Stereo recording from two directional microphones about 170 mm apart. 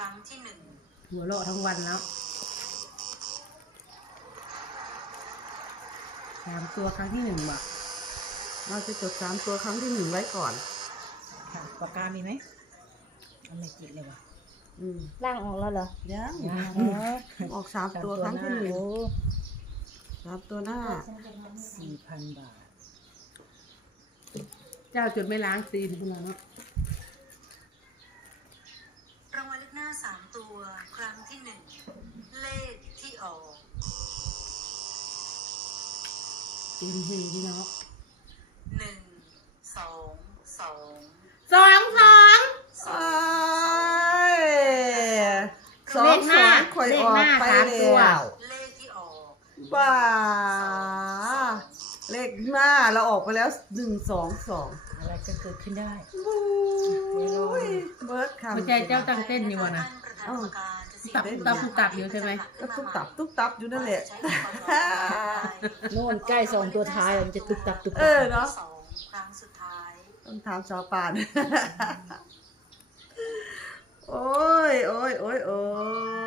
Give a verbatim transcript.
ครั้งที่หนึ่งหัวเราะทั้งวันแล้วสามตัวครั้งที่หนึ่งบ่เราจะจดสามตัวครั้งที่หนึ่งไว้ก่อนค่ะปากกามีไหมเอาไม่จิตเลยวะอืมล่างออกแล้วเหรอยังออกสามตัวครั้งที่หนึ่งสามตัวหน้าสี่พันบาทเจ้าจุดไม่ล้างตีนคุณเนาะรางวัลเลขหน้าสามตัวครั้งที่หนึ่งเลขที่ออกตีนเฮดีเนาะหนึ่งสองสองสองสองสองเลขหน้าเลขหน้าสามตัวเลขที่ออกบ้าเลขหน้าเราออกไปแล้วหนึ่งสองสองอะไรก็เกิดขึ้นได้เบิร์ดค่ะไม่ใช่เจ้าตั้งเต้นนี่วะนะตับตับตุกตับอยู่ใช่ไหมก็ตุกตับตุกตับอยู่นั่นแหละโน่นใกล้สองตัวท้ายมันจะตุกตับตุกตับเออเนาะครั้งสุดท้ายต้องถามชาวป่านโอ้ยโอ้ยโอ้ยโอ้ย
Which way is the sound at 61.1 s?
70° left (ahead or behind).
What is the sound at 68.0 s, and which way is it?
Speech, centre (ahead or behind).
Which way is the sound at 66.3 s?
55° right (ahead or behind).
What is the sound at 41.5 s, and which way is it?
Child singing, 90° left.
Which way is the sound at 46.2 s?
90° left.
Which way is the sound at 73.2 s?
Centre (ahead or behind).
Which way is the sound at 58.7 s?
75° left (ahead or behind).